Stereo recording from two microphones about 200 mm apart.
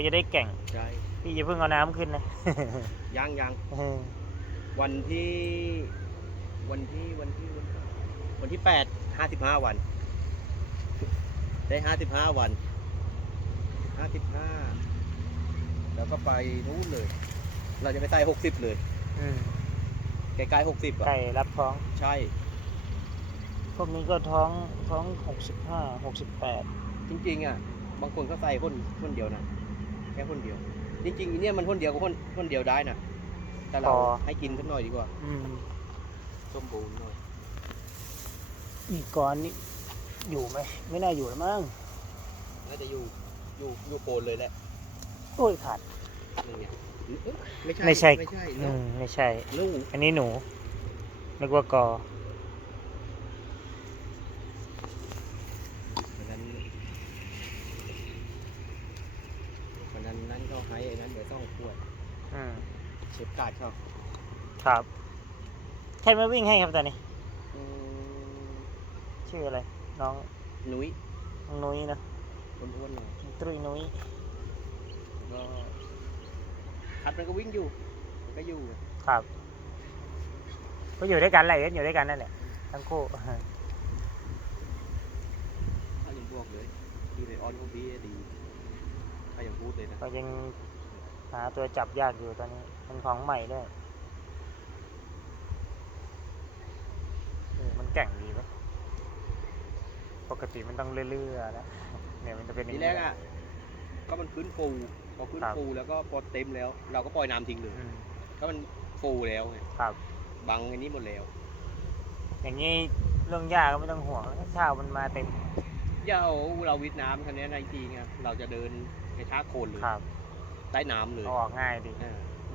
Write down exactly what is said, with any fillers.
จะได้แก่งใช่พี่อย่าเพิ่งเอาน้ำขึ้นนะยังยังวันที่วันที่วันที่วันที่แปดห้าสิบห้าวันได้ห้าสิบห้าวันห้าสิบห้าแล้วก็ไปนู้นเลยเราจะไปใส่หกสิบเลยใกล้ๆหกสิบไก่รับท้องใช่พวกนี้ก็ท้องท้องหกสิบห้าหกสิบแปดจริงๆอ่ะบางคนก็ใส่พ่นพ่นเดียวนะแค่พ่นเดียวจริงๆอันนี้มันพ่นเดียวก็พ่นพ่นเดียวได้นะแต่เราให้กินสักหน่อยดีกว่าสมบูรณ์หน่อยนี่ก้อนนี้อยู่ไหมไม่น่าอยู่แล้วมั้งน่าจะอยู่อยู่อยู่โคนเลยแหละโอ้ยขาดไม่ใช่ไม่ใช่ไม่ใช่อันนี้หนูนึกว่ากอวันนั้นนั้นก็ให้ไอ้นั้นเดี๋ยวต้องขวดเชฟกาดชอบครับใครมาวิ่งให้ครับตอนนี้ชื่ออะไรน้องนุ้ยน้องนุ้ยนะอ้วนๆหน่อยตรุยนุ้ยก็คัดมันก็วิ่งอยู่ก็อยู่ครับก็อยู่ด้วยกันอะไรกันอยู่ด้วยกันนั่นแหละทั้งคู่ถ้ายังพวกเลยที่ในออนของพี่ดีถ้ายังพูดเลยนะก็ยังหาตัวจับยากอยู่ตอนนี้เป็นของใหม่ด้วยมันแก่งดีไหมปกติมันต้องเลื่อยๆนะเนี่ยมันจะเป็นทีแรกอ่ะก็มันขึ้นฟูพอขึ้นฟูแล้วก็พอเต็มแล้วเราก็ปล่อยน้ำทิ้งเลยก็มันฟูแล้วไงครับบังอันนี้หมดแล้วอย่างนี้เรื่องหญ้าก็ไม่ต้องห่วงแล้วข้าวมันมาเต็มหญ้าเราวิทน้ำคันนี้ในจริงอ่ะเราจะเดินกระชากโคนเลยใต้น้ำเลยออกง่ายดี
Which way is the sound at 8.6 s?
35° left (ahead or behind).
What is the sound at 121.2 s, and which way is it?
Speech, 10° right (ahead or behind).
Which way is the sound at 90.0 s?
20° right (ahead or behind).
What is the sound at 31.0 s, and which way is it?
Speech, 45° left (ahead or behind).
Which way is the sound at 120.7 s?
50° left (ahead or behind).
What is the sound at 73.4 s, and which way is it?
Speech, 20° right (ahead or behind).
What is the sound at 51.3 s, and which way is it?
Speech, 10° right (ahead or behind).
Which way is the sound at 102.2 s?
15° right (ahead or behind).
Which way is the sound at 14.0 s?
50° left (ahead or behind).